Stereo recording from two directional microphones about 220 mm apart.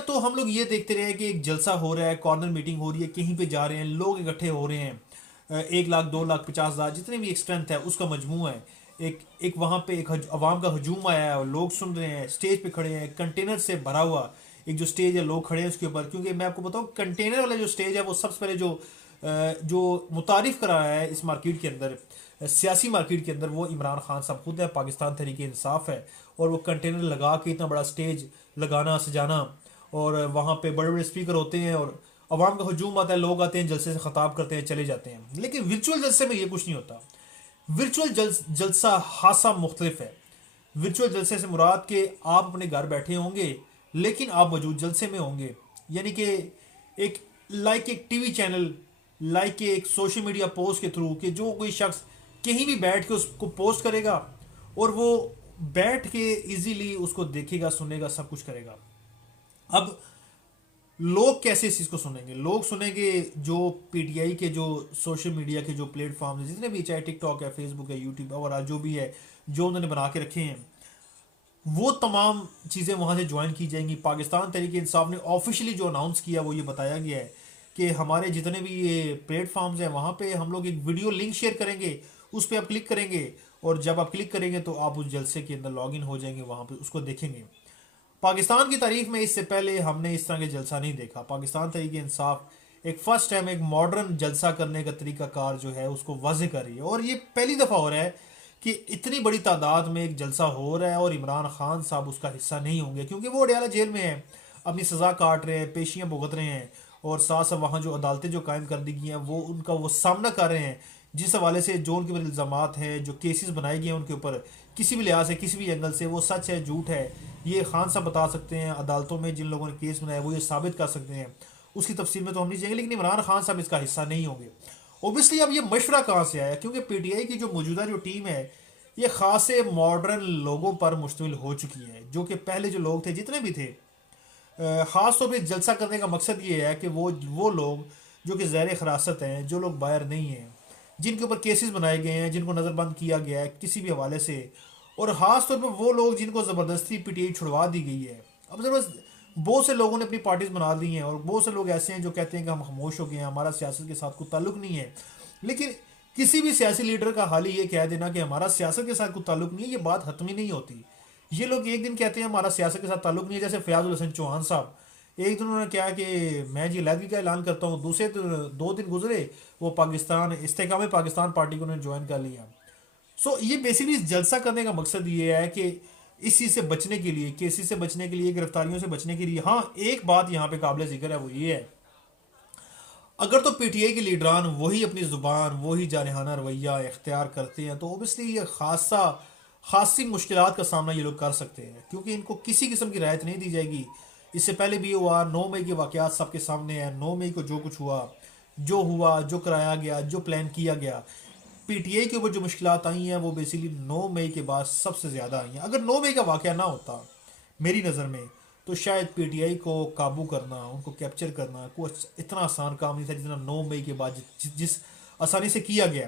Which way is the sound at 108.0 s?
20° left (ahead or behind).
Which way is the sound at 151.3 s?
25° left (ahead or behind).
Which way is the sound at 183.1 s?
25° left (ahead or behind).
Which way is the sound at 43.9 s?
20° left (ahead or behind).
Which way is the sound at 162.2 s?
25° left (ahead or behind).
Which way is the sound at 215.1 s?
25° left (ahead or behind).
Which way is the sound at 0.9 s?
15° left (ahead or behind).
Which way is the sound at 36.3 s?
15° left (ahead or behind).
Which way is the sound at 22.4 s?
15° left (ahead or behind).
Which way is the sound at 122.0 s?
15° left (ahead or behind).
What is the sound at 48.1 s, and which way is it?
Speech, 15° left (ahead or behind).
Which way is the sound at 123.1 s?
25° left (ahead or behind).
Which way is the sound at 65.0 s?
20° left (ahead or behind).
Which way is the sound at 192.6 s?
25° left (ahead or behind).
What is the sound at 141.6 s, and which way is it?
Speech, 20° left (ahead or behind).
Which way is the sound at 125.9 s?
15° left (ahead or behind).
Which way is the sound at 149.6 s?
25° left (ahead or behind).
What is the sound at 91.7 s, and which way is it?
Speech, 15° left (ahead or behind).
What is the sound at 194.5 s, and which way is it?
Speech, 20° left (ahead or behind).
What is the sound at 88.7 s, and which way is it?
Speech, 25° left (ahead or behind).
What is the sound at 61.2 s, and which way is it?
Speech, 25° left (ahead or behind).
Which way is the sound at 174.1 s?
25° left (ahead or behind).